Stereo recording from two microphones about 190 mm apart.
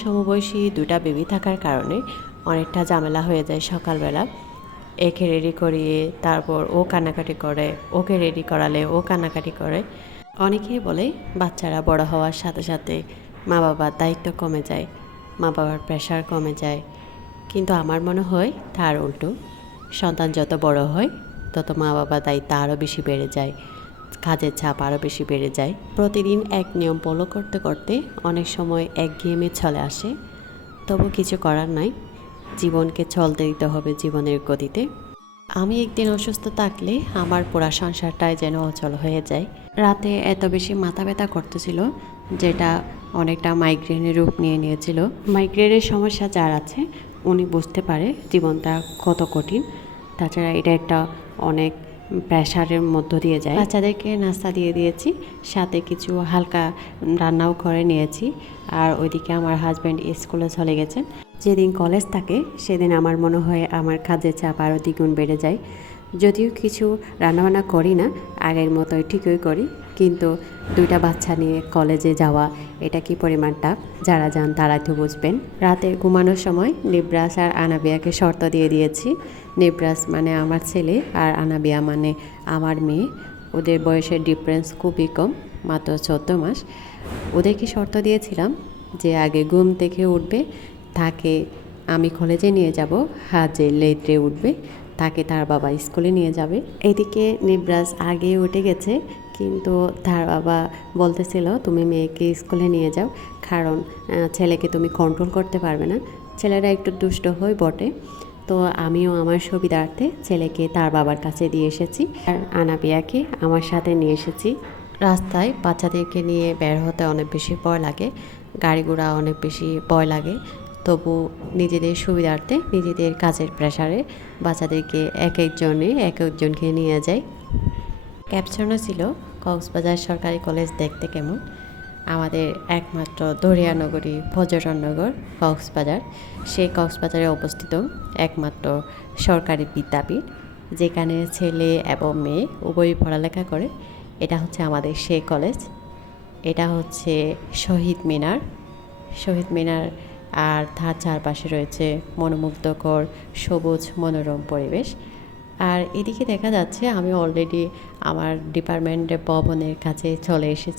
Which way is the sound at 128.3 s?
45° left (ahead or behind).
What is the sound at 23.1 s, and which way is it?
A woman's voice, 50° left (ahead or behind).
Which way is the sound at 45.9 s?
40° left (ahead or behind).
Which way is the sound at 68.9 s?
50° left (ahead or behind).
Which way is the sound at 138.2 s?
45° left (ahead or behind).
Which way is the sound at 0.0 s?
40° left (ahead or behind).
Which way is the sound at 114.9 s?
45° left (ahead or behind).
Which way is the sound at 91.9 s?
45° left (ahead or behind).